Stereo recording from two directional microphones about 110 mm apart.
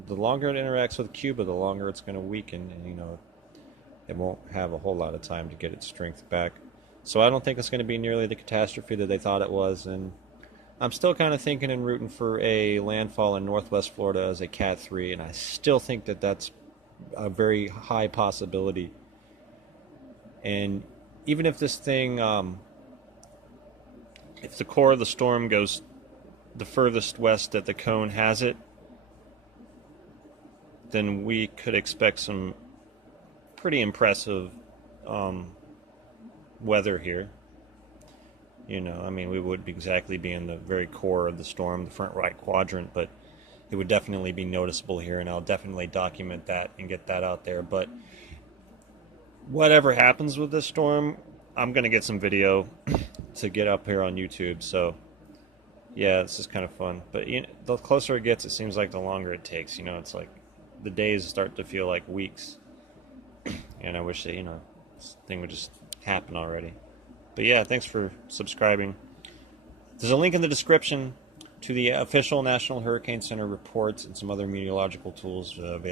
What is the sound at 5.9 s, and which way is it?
Speech, 90° right.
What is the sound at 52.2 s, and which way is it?
Speech, 90° right.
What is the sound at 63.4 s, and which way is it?
Speech, 90° right.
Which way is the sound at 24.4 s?
90° right.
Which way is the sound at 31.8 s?
90° right.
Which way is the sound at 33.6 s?
90° right.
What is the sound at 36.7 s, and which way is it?
Speech, 90° right.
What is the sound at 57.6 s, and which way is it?
Speech, 90° right.